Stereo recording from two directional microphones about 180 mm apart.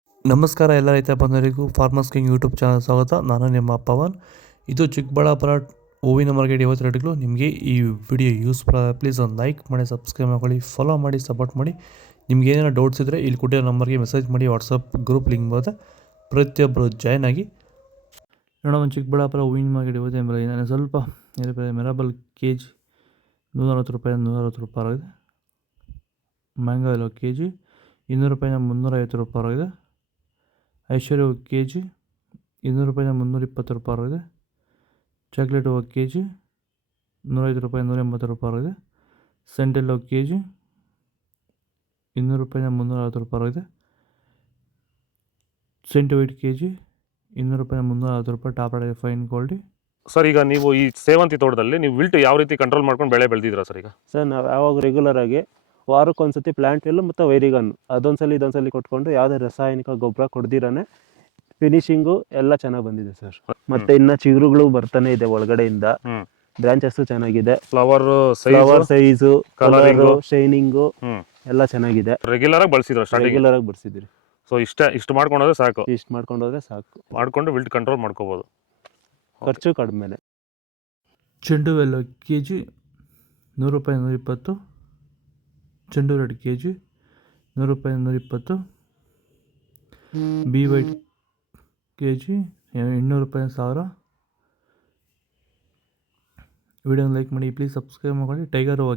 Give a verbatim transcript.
ನಮಸ್ಕಾರ ಎಲ್ಲ ರೈತ ಬಂಧುಗಳಿಗೂ ಫಾರ್ಮರ್ಸ್ ಕಿಂಗ್ ಯೂಟ್ಯೂಬ್ ಚಾನಲ್ ಸ್ವಾಗತ. ನಾನು ನಿಮ್ಮ ಪವನ್. ಇದು ಚಿಕ್ಕಬಳ್ಳಾಪುರ ಹೂವಿನ ಮಾರ್ಕೆಟ್ ಇವತ್ತು ರೇಟ್ಗಳು. ನಿಮಗೆ ಈ ವಿಡಿಯೋ ಯೂಸ್ಫುಲ್ ಆಗ ಪ್ಲೀಸ್ ಒಂದು ಲೈಕ್ ಮಾಡಿ, ಸಬ್ಸ್ಕ್ರೈಬ್ ಮಾಡ್ಕೊಳ್ಳಿ, ಫಾಲೋ ಮಾಡಿ, ಸಪೋರ್ಟ್ ಮಾಡಿ. ನಿಮ್ಗೆ ಏನಾರು ಡೌಟ್ಸ್ ಇದ್ದರೆ ಇಲ್ಲಿ ಕೊಟ್ಟಿರೋ ನಂಬರ್ಗೆ ಮೆಸೇಜ್ ಮಾಡಿ. ವಾಟ್ಸಪ್ ಗ್ರೂಪ್ ಲಿಂಕ್ ಬರುತ್ತೆ, ಪ್ರತಿಯೊಬ್ಬರು ಜಾಯ್ನ್ ಆಗಿ ನೋಡೋಣ. ಚಿಕ್ಕಬಳ್ಳಾಪುರ ಹೂವಿನ ಮಾರ್ಕೆಟ್ ಇವತ್ತು ಬೆಲೆ ನಾನು ಸ್ವಲ್ಪ ಮೆರಾಬಲ್ ಕೆ ಜಿ ನೂರ ಅರವತ್ತು ರೂಪಾಯಿ ನೂರ ಅರವತ್ತು ರೂಪಾಯಿ ಆಗಿದೆ. ಮ್ಯಾಂಗೋ ಎಲ್ಲೋ ಕೆ ಜಿ ಇನ್ನೂರು ರೂಪಾಯಿನ ಮುನ್ನೂರ ಐವತ್ತು ರೂಪಾಯಿ ಆಗಿದೆ. ಐಶ್ವರ್ಯ ಕೆ ಜಿ ಇನ್ನೂರು ರೂಪಾಯಿನ ಮುನ್ನೂರ ಇಪ್ಪತ್ತು ರೂಪಾಯಿ ಆಗಿದೆ. ಚಾಕ್ಲೇಟ್ ಹೂವು ಕೆ ಜಿ ನೂರೈವತ್ತು ರೂಪಾಯಿ ನೂರ ಎಂಬತ್ತು ರೂಪಾಯಿ ಆಗಿದೆ. ಸೆಂಟೆಲ್ ಕೆ ಜಿ ಇನ್ನೂರು ರೂಪಾಯಿನ ಮುನ್ನೂರ ಅರವತ್ತು ರೂಪಾಯಿ ಆಗಿದೆ. ಸೆಂಟ್ ವೈಟ್ ಕೆ ಜಿ ಇನ್ನೂರು ರೂಪಾಯಿನ ಮುನ್ನೂರ ಅರವತ್ತು ರೂಪಾಯಿ. Top rate fine quality. Sir, ಈಗ ನೀವು ಈ ಸೇವಂತಿ ತೋಟದಲ್ಲಿ ನೀವು ವಿಲ್ಟ್ ಯಾವ ರೀತಿ ಕಂಟ್ರೋಲ್ ಮಾಡ್ಕೊಂಡು ಬೆಳೆ ಬೆಳೆದಿದ್ದೀರಾ ಸರ್? ಈಗ ಸರ್ ನಾವು ಯಾವಾಗ ರೆಗ್ಯುಲರ್ ಆಗಿ ವಾರಕ್ಕೊಂದ್ಸತಿ ಪ್ಲಾಂಟ್ ಎಲ್ಲ ಮತ್ತು ವೈರಿಗನ್ ಅದೊಂದ್ಸಲಿ ಇದೊಂದ್ಸಲಿ ಕೊಟ್ಕೊಂಡು ಯಾವುದೇ ರಾಸಾಯನಿಕ ಗೊಬ್ಬರ ಕೊಡ್ದಿರಾನೆ ಫಿನಿಶಿಂಗು ಎಲ್ಲ ಚೆನ್ನಾಗಿ ಬಂದಿದೆ ಸರ್. ಮತ್ತೆ ಇನ್ನ ಚಿಗುರುಗಳು ಬರ್ತಾನೆ ಇದೆ ಒಳಗಡೆಯಿಂದ. ಬ್ರಾಂಚಸ್ ಚೆನ್ನಾಗಿದೆ. Flower flower size, colour, shining ಎಲ್ಲ ಚೆನ್ನಾಗಿದೆ. ರೆಗ್ಯುಲರ್ ಆಗಿ ಬಳಸಿದ್ರು ರೆಗ್ಯುಲರ್ ಆಗಿ ಬಳಸಿದ್ರಿ. ಸೊ ಇಷ್ಟ ಇಷ್ಟು ಮಾಡ್ಕೊಂಡೋದ್ರೆ ಸಾಕು. ಇಷ್ಟು ಮಾಡ್ಕೊಂಡೋದ್ರೆ ಸಾಕು. ಮಾಡ್ಕೊಂಡು ವಿಲ್ಟ್ ಕಂಟ್ರೋಲ್ ಮಾಡ್ಕೋಬಹುದು. ಖರ್ಚು ಕಡಿಮೆ. ಚೆಂಡು ಎಲ್ಲ ಕೆ ಜಿ ನೂರು ರೂಪಾಯಿ ನೂರ ಇಪ್ಪತ್ತು. ಚೆಂಡು ರೆಡ್ ಕೆ ಜಿ ನೂರು ರೂಪಾಯಿ ನೂರ ಇಪ್ಪತ್ತು. ಬಿ ವೈಟ್ ಕೆ ಜಿ ಇನ್ನೂರು ರೂಪಾಯಿ ಸಾವಿರ. ವಿಡಿಯೋನ ಲೈಕ್ ಮಾಡಿ, ಪ್ಲೀಸ್ ಸಬ್ಸ್ಕ್ರೈಬ್ ಮಾಡಿ. ಟೈಗರ್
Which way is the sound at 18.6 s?
30° right (ahead or behind).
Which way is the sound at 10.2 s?
35° right (ahead or behind).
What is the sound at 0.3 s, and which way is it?
A man's voice, 50° right (ahead or behind).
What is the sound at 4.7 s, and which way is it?
Speech, 25° right (ahead or behind).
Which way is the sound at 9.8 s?
25° right (ahead or behind).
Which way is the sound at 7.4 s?
45° right (ahead or behind).